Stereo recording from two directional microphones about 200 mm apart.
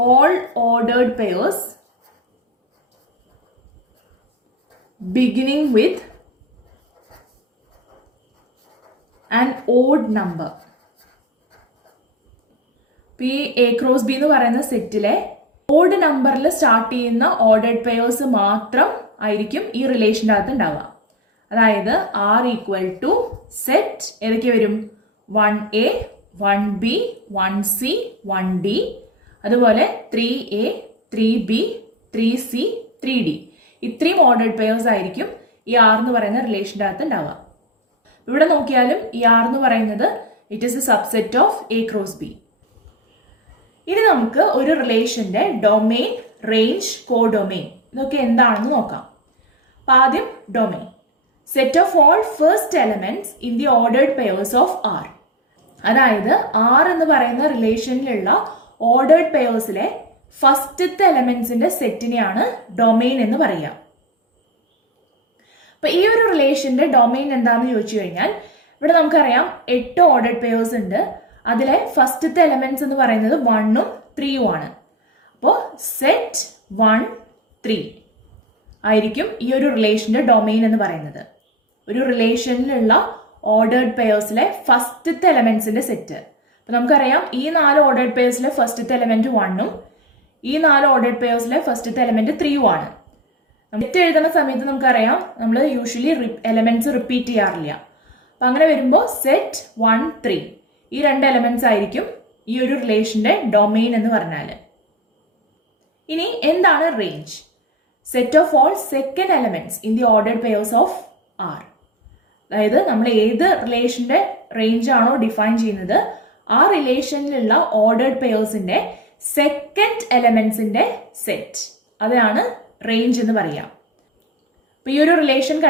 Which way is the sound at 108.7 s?
60° left (ahead or behind).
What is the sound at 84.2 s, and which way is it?
A woman's voice, 60° left (ahead or behind).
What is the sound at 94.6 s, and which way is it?
A woman's voice, 45° left (ahead or behind).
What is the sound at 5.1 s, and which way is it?
A woman's voice, 45° right (ahead or behind).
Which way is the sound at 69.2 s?
60° left (ahead or behind).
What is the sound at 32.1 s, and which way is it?
A woman's voice, 45° right (ahead or behind).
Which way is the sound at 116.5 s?
50° left (ahead or behind).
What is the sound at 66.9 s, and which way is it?
A woman's voice, 65° left (ahead or behind).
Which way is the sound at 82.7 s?
55° left (ahead or behind).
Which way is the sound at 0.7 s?
50° right (ahead or behind).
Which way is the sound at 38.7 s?
50° right (ahead or behind).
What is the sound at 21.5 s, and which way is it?
A woman's voice, 50° right (ahead or behind).